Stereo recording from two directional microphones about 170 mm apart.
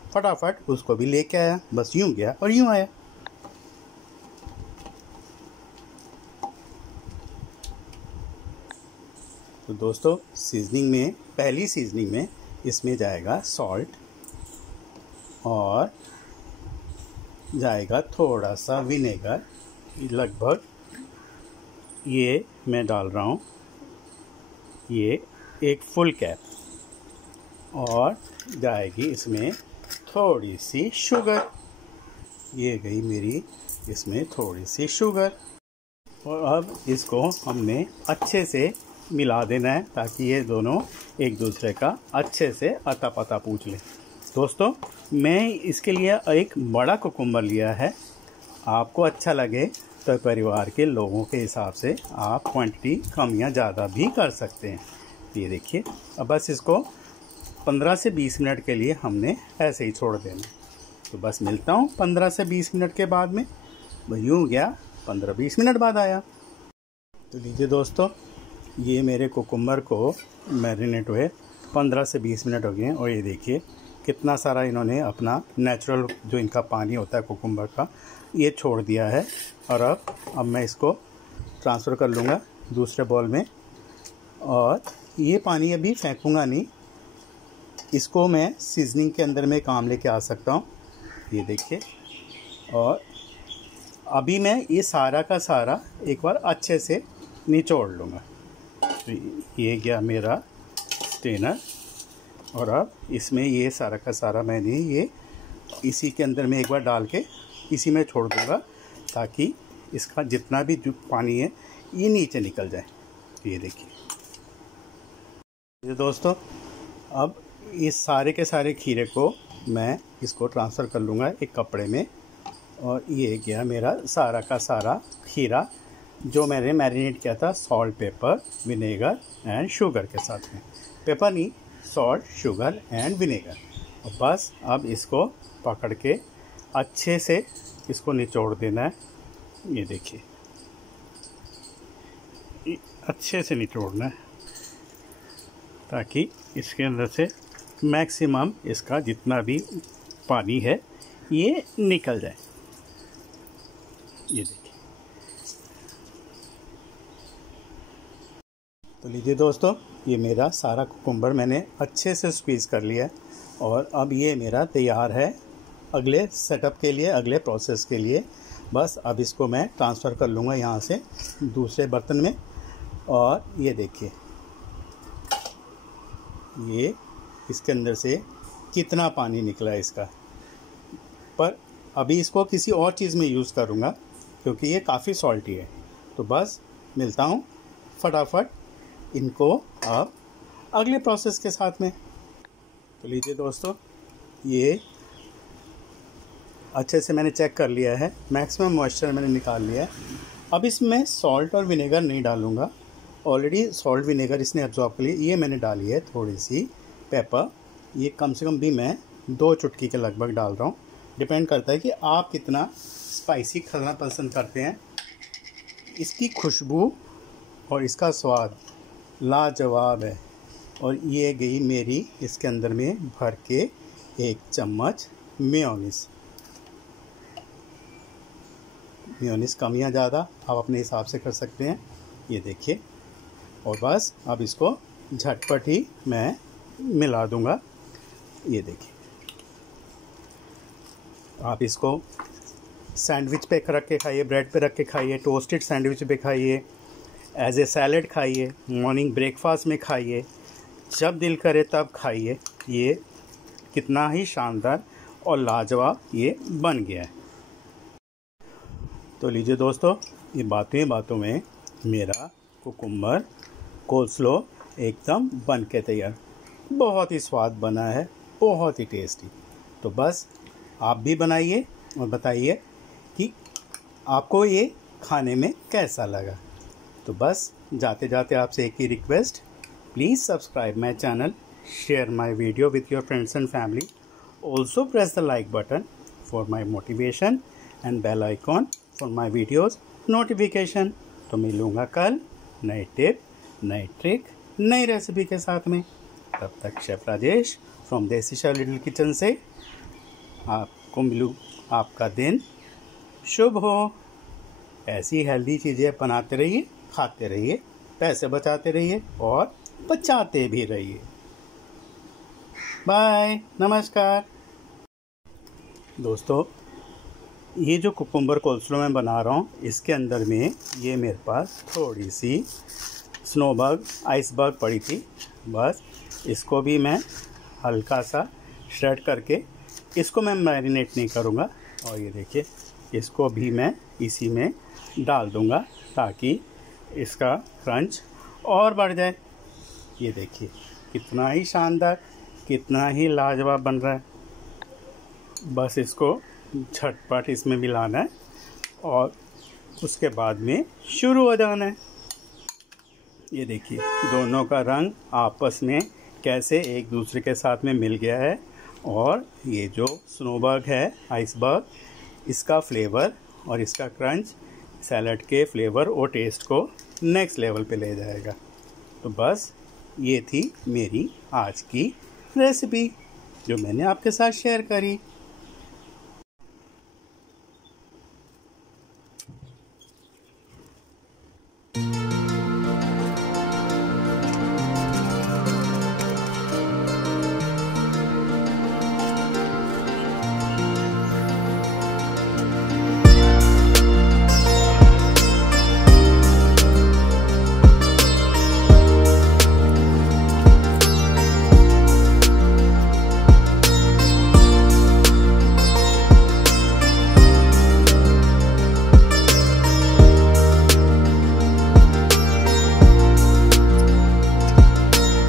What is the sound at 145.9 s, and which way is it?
Speech, 10° right (ahead or behind).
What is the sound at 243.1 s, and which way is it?
Speech, 20° left (ahead or behind).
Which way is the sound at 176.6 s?
25° left (ahead or behind).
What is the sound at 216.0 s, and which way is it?
Speech, 20° left (ahead or behind).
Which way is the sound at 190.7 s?
25° left (ahead or behind).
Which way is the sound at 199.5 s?
35° left (ahead or behind).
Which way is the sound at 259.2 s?
15° left (ahead or behind).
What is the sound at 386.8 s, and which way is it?
Music, centre (ahead or behind).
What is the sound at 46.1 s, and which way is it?
Speech, 10° left (ahead or behind).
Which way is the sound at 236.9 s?
15° left (ahead or behind).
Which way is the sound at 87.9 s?
25° left (ahead or behind).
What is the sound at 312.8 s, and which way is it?
Speech, 25° left (ahead or behind).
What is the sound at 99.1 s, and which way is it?
Speech, 15° left (ahead or behind).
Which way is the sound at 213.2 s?
55° left (ahead or behind).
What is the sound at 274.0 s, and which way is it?
Speech, 20° left (ahead or behind).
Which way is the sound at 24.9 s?
5° left (ahead or behind).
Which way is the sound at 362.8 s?
15° left (ahead or behind).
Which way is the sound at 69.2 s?
15° left (ahead or behind).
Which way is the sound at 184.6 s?
25° left (ahead or behind).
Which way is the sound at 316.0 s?
5° left (ahead or behind).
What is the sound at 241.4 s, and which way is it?
Speech, 10° left (ahead or behind).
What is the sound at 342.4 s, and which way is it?
Speech, 20° left (ahead or behind).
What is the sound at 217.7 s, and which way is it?
Speech, 15° left (ahead or behind).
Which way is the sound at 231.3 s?
25° left (ahead or behind).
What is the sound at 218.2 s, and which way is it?
Speech, 30° left (ahead or behind).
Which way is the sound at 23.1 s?
10° left (ahead or behind).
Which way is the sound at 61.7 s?
15° left (ahead or behind).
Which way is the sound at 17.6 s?
25° left (ahead or behind).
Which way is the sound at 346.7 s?
10° left (ahead or behind).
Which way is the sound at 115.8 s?
15° left (ahead or behind).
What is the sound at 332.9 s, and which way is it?
Speech, 5° left (ahead or behind).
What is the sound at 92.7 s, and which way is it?
Speech, 30° left (ahead or behind).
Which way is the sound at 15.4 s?
30° left (ahead or behind).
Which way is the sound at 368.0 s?
25° left (ahead or behind).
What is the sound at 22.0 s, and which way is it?
Speech, 10° left (ahead or behind).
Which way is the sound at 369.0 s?
10° left (ahead or behind).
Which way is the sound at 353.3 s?
10° left (ahead or behind).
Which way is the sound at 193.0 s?
20° left (ahead or behind).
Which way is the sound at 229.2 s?
20° left (ahead or behind).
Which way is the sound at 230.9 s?
35° left (ahead or behind).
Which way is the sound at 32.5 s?
15° left (ahead or behind).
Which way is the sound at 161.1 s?
20° left (ahead or behind).